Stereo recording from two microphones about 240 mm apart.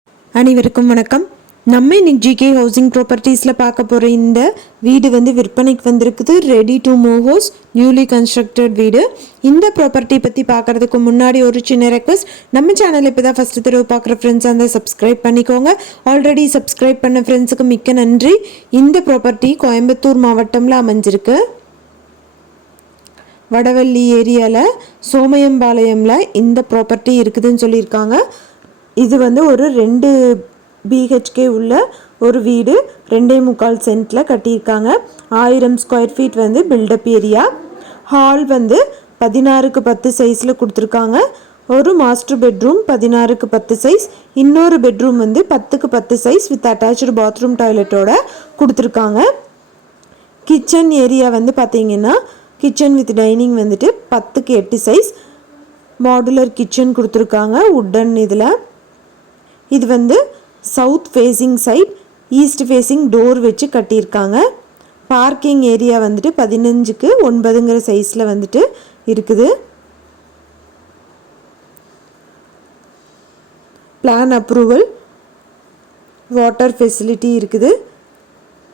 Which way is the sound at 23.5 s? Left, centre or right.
Right.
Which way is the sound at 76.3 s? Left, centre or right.
Right.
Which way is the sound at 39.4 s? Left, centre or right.
Right.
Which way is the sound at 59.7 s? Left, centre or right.
Right.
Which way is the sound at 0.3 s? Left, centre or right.
Right.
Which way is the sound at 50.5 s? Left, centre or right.
Right.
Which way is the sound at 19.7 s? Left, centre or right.
Right.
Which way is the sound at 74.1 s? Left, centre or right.
Right.